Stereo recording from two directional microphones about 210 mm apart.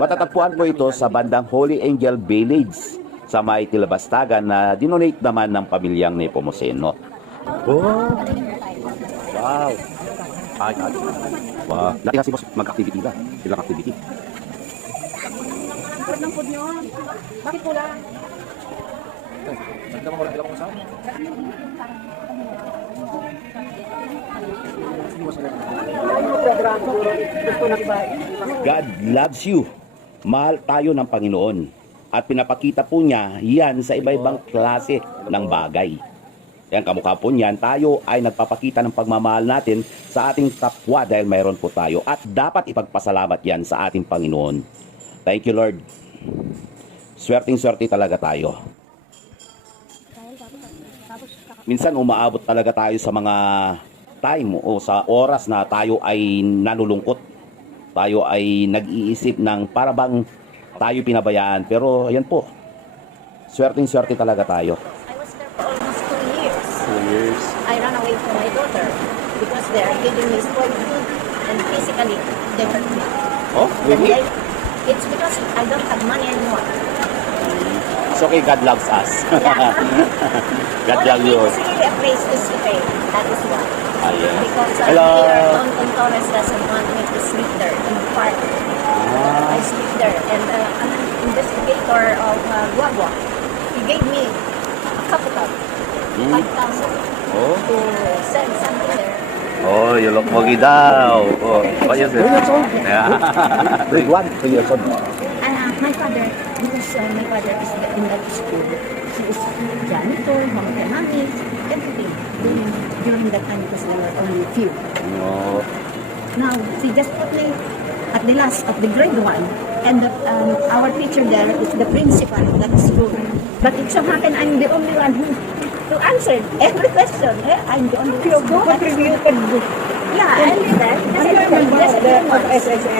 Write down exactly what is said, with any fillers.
Matatagpuan po ito sa bandang Holy Angel Village sa may Tilabastagan na dinonate naman ng pamilyang Nepomuceno. Oh. Wow. Ay, ay. Wow. Dati kasi boss, mag-activity ba? Ilang activity? Bakit ng food nyo? Bakit pula? Bakit naman wala ilang kung saan? God loves you. Mahal tayo ng Panginoon. At pinapakita po niya yan sa iba-ibang klase ng bagay. Yan, kamukha po niyan, tayo ay nagpapakita ng pagmamahal natin sa ating kapwa dahil mayroon po tayo. At dapat ipagpasalamat yan sa ating Panginoon. Thank you, Lord. Swerting-swerte talaga tayo. Minsan umaabot talaga tayo sa mga time o sa oras na tayo ay nalulungkot. Tayo ay nag-iisip ng para bang tayo pinabayaan. Pero ayan po, swerting-swerte talaga tayo. I was there for almost two years. Two years. I ran away from my daughter because they are giving me spoiled food and physically they hurt me. Oh, really? I, it's because I don't have money anymore. It's okay, God loves us. Yeah. God loves you. It's really a place to stay. That is why. Ah, yes. Because uh, Hello. Here, Tonton Torres doesn't want me to sleep there in the park. Ah. I sleep there. And uh, an investigator of uh, Guagua, he gave me a capital, hmm. five thousand, oh. to send something there. Oh, you look moggy daw. Oh, what is it? Yeah. Grade one, three years old. Uh, my father, because uh, my father is in that school, he is janitor, mechanics, everything. During, during that time, because there were only few. Oh. Now, she just put me at the last of the grade one, and the, um, our teacher there is the principal of that school. But it so happened I'm the only one who to answer every question. Eh? I'm the only one who contributed. Yeah, I did that. That's the of S S S.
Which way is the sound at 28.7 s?
35° left (ahead or behind).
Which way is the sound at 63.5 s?
25° left (ahead or behind).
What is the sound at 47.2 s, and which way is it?
Speech, 30° left (ahead or behind).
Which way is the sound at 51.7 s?
30° left (ahead or behind).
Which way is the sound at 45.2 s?
30° left (ahead or behind).